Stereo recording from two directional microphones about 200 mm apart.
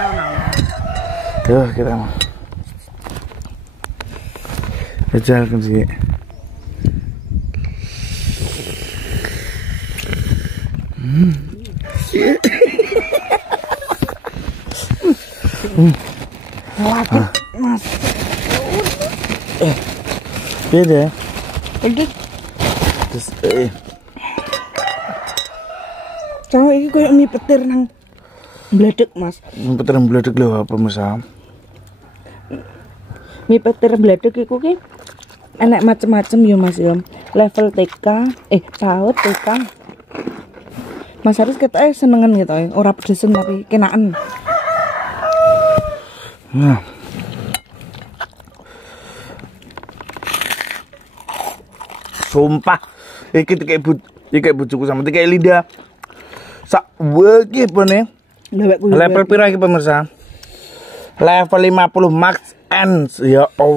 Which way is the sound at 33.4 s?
30° left (ahead or behind).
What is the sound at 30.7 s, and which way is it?
A man's voice, 5° left (ahead or behind).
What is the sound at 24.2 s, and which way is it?
Music, 35° left (ahead or behind).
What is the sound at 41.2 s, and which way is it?
Speech, 30° left (ahead or behind).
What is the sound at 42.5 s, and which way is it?
Speech, 35° left (ahead or behind).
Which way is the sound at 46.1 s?
10° left (ahead or behind).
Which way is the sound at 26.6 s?
35° left (ahead or behind).